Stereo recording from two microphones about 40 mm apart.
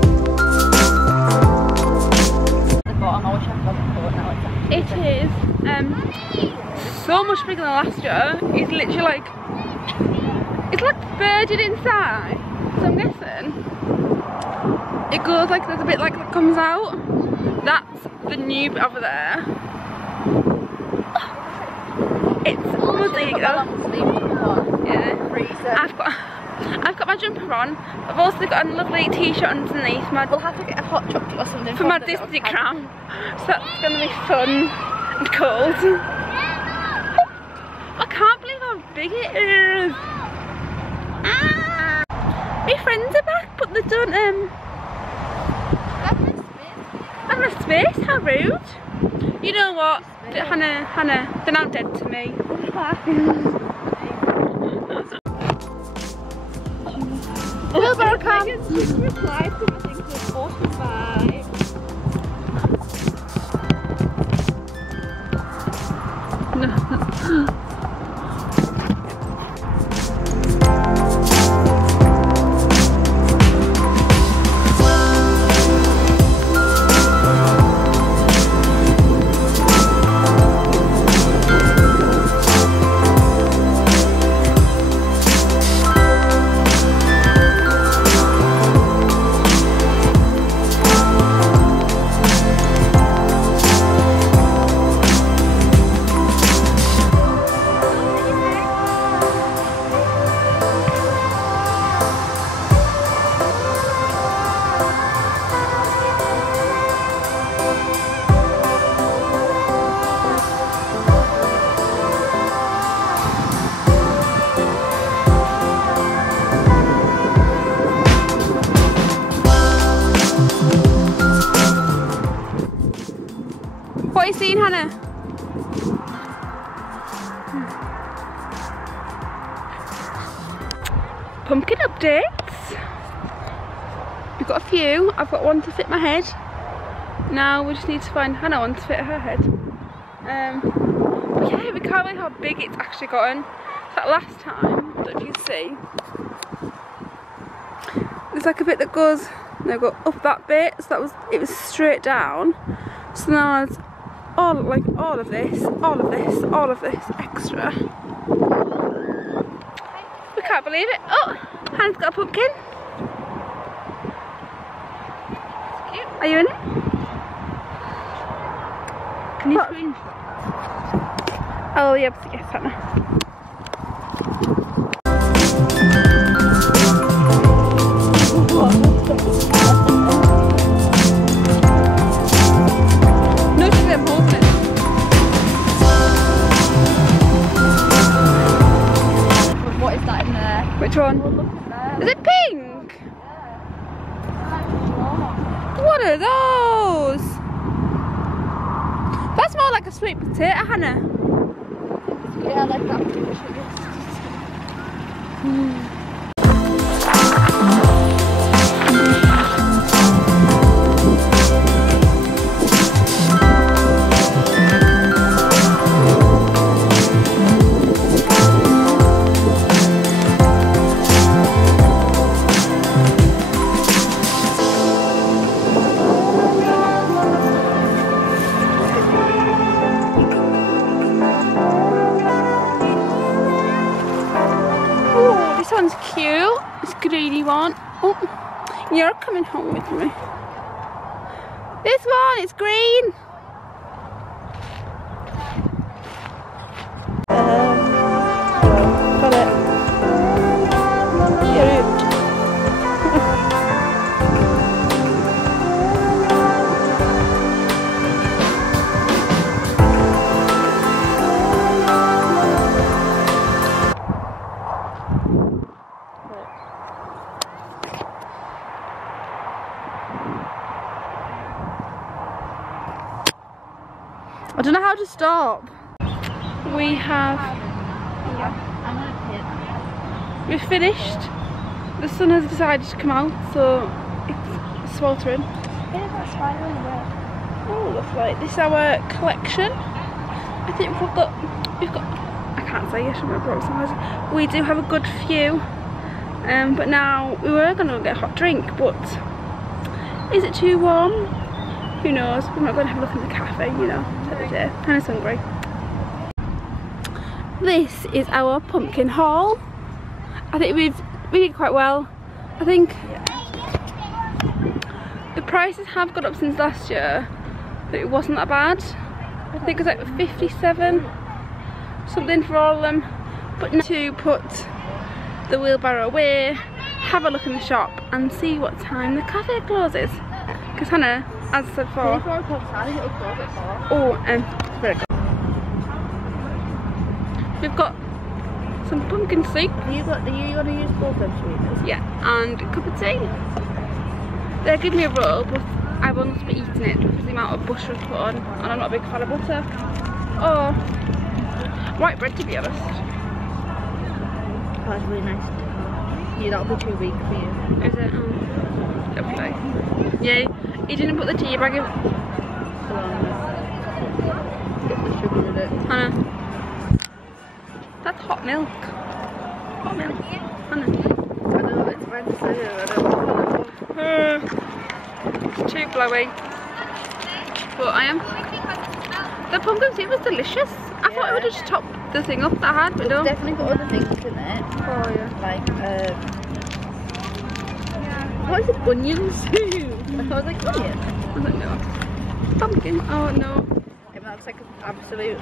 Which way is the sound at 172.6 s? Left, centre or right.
Centre.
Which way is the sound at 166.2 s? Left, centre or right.
Centre.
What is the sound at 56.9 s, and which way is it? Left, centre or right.
Music, centre.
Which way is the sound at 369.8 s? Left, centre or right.
Left.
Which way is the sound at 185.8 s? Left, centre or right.
Centre.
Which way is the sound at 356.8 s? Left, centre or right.
Left.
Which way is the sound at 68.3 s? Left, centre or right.
Centre.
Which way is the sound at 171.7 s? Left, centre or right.
Centre.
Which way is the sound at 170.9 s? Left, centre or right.
Centre.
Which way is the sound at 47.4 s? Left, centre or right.
Centre.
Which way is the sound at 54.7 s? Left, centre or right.
Centre.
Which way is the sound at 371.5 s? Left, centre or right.
Left.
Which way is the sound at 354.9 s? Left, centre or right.
Left.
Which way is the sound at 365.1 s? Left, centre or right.
Left.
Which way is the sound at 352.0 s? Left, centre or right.
Centre.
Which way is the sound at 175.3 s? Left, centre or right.
Centre.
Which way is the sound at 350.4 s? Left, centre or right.
Centre.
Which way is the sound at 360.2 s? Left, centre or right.
Centre.